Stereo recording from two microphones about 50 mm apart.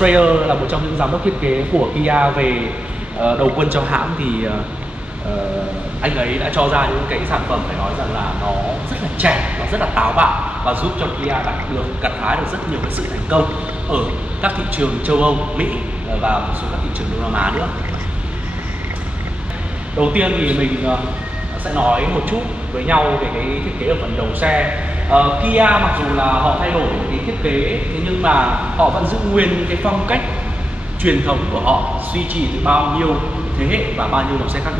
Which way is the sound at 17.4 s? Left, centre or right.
Right.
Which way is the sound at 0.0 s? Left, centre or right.
Right.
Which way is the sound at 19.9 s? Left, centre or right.
Right.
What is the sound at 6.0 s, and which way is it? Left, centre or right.
Speech, right.